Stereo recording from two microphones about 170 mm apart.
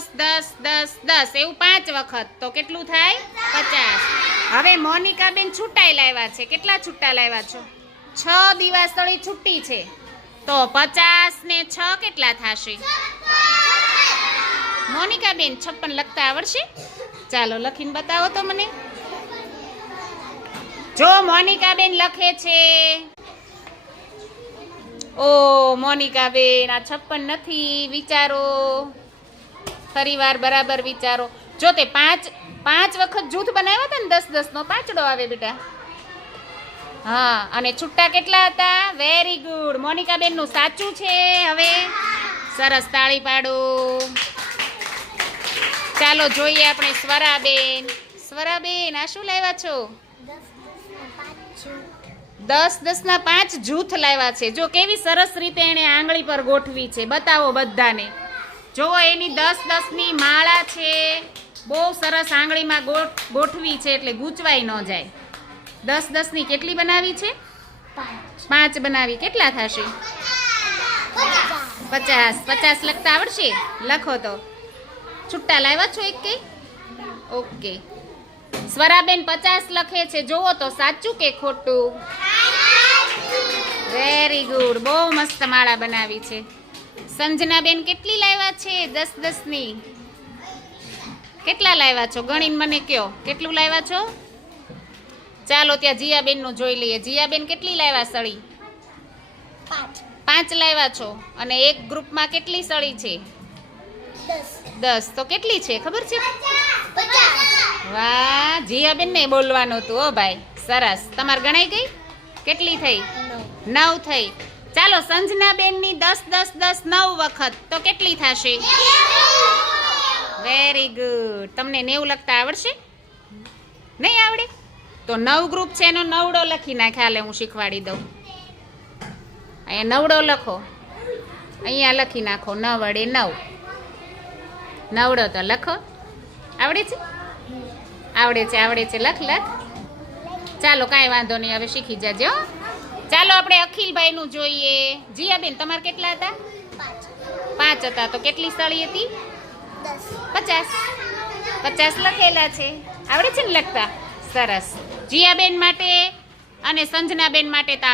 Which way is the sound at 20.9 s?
15° right (ahead or behind).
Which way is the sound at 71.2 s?
20° left (ahead or behind).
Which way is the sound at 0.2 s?
5° right (ahead or behind).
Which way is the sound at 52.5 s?
Centre (ahead or behind).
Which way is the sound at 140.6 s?
5° right (ahead or behind).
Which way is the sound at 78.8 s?
5° right (ahead or behind).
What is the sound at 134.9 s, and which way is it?
A woman's voice, 5° right (ahead or behind).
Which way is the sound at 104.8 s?
Centre (ahead or behind).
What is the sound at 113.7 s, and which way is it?
A woman's voice, centre (ahead or behind).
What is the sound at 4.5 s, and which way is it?
A woman's voice, 15° right (ahead or behind).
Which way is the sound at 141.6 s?
30° right (ahead or behind).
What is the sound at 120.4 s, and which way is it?
A woman's voice, 5° right (ahead or behind).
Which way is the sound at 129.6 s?
Centre (ahead or behind).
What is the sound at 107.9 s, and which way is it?
A woman's voice, centre (ahead or behind).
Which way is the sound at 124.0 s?
10° right (ahead or behind).